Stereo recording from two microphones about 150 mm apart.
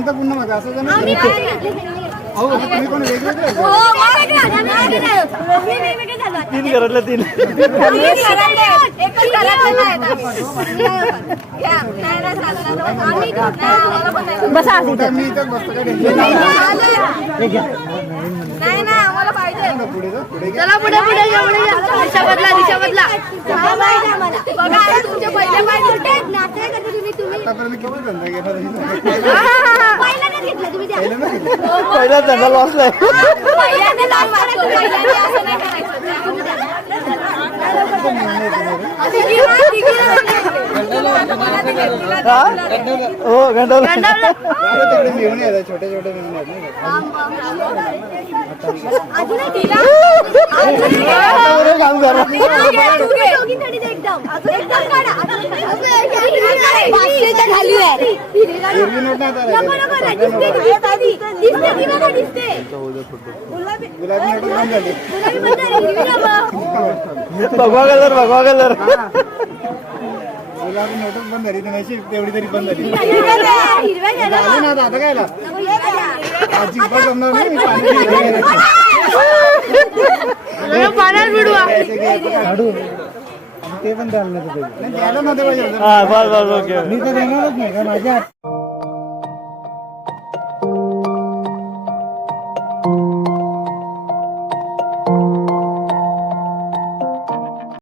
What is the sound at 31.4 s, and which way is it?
Speech, 20° left (ahead or behind).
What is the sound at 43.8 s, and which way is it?
Speech, 10° left (ahead or behind).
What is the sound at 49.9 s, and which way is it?
Speech, 20° left (ahead or behind).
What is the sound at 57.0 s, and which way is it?
Speech, 30° left (ahead or behind).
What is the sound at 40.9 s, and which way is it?
Chatter, 30° left (ahead or behind).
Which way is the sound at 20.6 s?
5° right (ahead or behind).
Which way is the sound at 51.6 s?
30° left (ahead or behind).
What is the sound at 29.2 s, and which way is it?
Speech, centre (ahead or behind).